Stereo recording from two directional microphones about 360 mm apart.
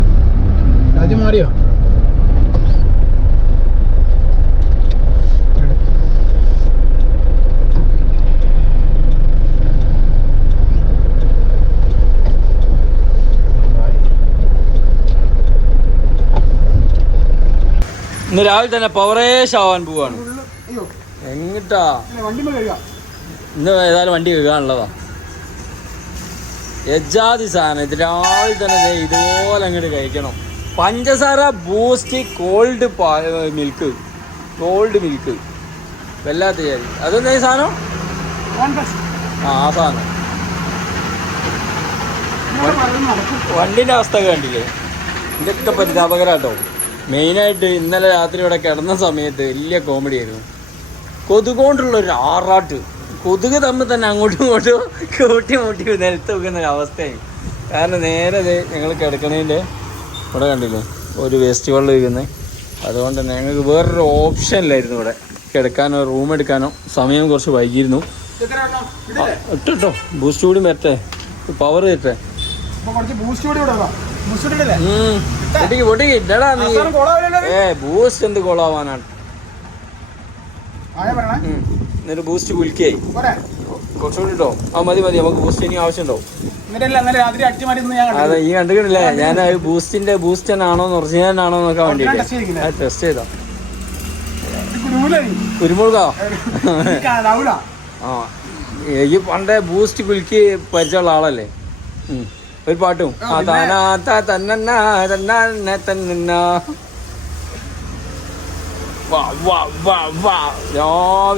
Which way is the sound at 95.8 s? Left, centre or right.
Centre.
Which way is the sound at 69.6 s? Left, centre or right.
Centre.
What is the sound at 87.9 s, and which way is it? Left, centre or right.
Speech, centre.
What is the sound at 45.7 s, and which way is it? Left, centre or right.
Speech, centre.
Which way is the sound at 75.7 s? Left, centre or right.
Centre.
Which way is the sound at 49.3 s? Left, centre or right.
Left.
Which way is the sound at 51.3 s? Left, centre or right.
Centre.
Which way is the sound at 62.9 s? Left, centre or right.
Centre.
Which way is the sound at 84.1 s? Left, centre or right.
Centre.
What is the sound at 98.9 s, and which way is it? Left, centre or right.
Speech, centre.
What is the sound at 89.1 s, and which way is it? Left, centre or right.
Speech, centre.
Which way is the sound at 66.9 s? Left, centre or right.
Centre.